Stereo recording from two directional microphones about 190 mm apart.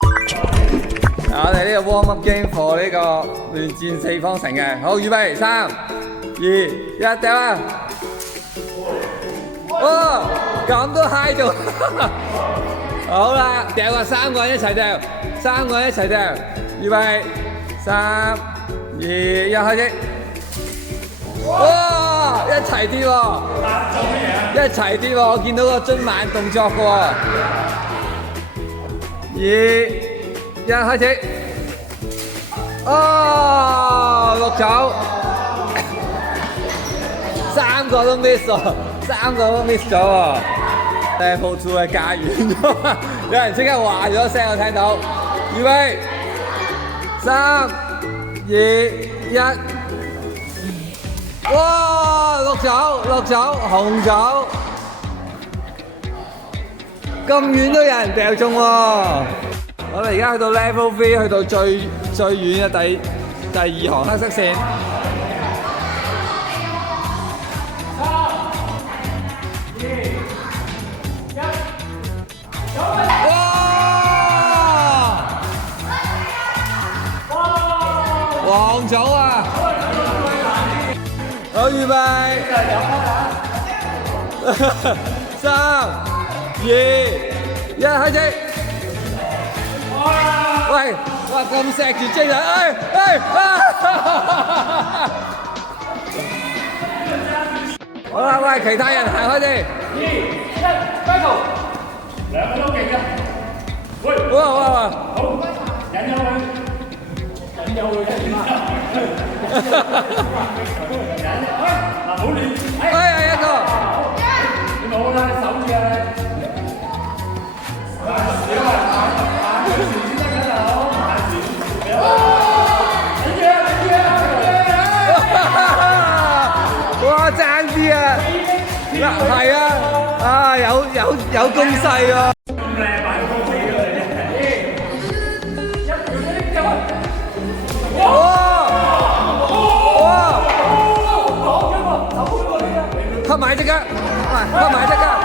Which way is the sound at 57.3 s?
15° right (ahead or behind).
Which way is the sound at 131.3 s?
5° right (ahead or behind).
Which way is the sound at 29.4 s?
15° right (ahead or behind).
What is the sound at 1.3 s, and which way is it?
Music, 20° right (ahead or behind).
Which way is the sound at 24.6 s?
20° right (ahead or behind).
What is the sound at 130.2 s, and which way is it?
Music, 15° right (ahead or behind).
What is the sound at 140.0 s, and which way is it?
Music, 15° right (ahead or behind).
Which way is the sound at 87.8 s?
20° right (ahead or behind).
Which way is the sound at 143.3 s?
20° right (ahead or behind).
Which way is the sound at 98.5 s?
25° right (ahead or behind).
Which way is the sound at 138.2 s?
15° right (ahead or behind).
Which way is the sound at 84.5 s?
25° right (ahead or behind).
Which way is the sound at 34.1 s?
20° right (ahead or behind).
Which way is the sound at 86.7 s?
30° right (ahead or behind).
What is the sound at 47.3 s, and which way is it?
Speech, 25° right (ahead or behind).